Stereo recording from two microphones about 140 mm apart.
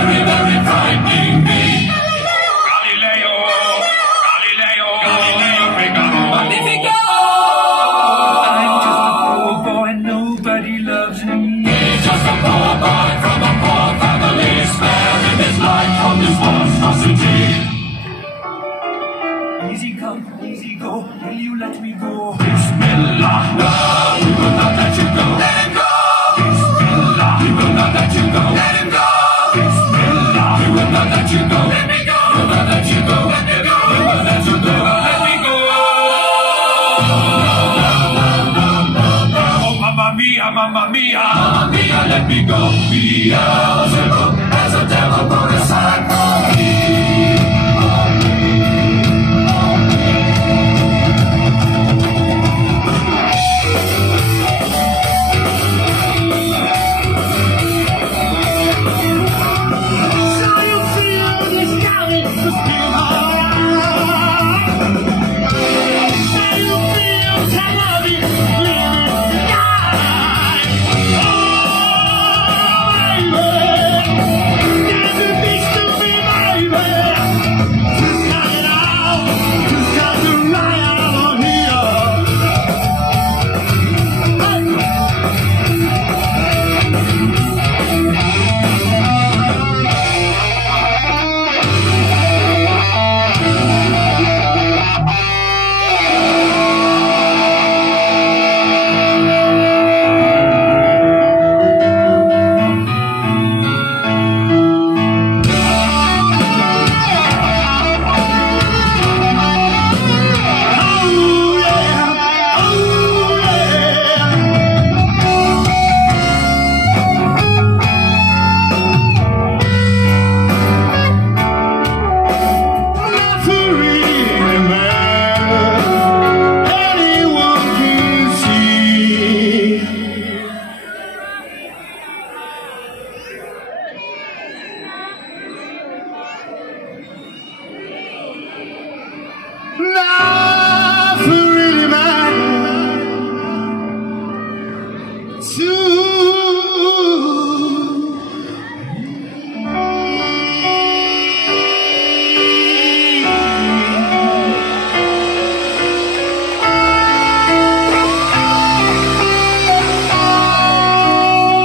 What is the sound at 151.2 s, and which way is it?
Music, 20° left (ahead or behind).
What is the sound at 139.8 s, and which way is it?
Music, 25° left (ahead or behind).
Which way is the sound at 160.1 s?
25° right (ahead or behind).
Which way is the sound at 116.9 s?
20° left (ahead or behind).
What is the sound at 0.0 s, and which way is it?
Music, 15° left (ahead or behind).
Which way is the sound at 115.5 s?
20° left (ahead or behind).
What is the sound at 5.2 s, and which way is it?
Music, 10° left (ahead or behind).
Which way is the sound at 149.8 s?
35° right (ahead or behind).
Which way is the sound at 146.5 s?
20° left (ahead or behind).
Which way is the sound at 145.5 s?
20° left (ahead or behind).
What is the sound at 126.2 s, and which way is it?
Music, 20° left (ahead or behind).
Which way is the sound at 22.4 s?
15° left (ahead or behind).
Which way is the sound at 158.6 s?
20° left (ahead or behind).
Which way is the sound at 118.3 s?
25° left (ahead or behind).